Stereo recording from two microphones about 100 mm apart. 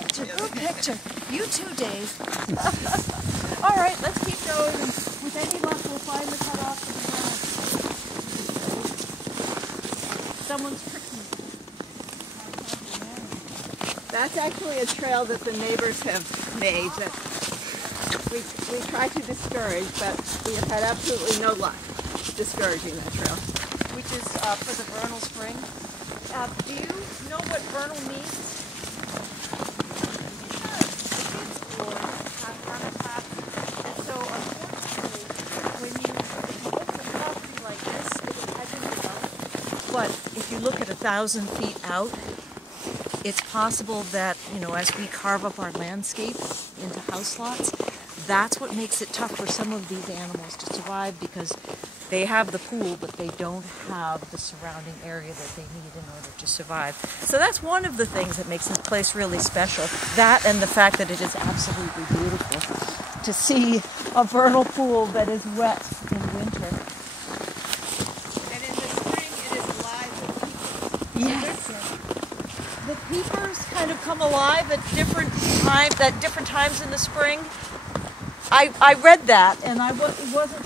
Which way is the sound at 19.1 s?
10° right (ahead or behind).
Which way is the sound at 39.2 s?
Centre (ahead or behind).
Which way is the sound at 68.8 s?
10° right (ahead or behind).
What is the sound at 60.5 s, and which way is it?
Speech, 20° right (ahead or behind).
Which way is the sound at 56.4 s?
15° right (ahead or behind).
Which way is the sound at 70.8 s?
15° right (ahead or behind).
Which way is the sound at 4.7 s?
30° right (ahead or behind).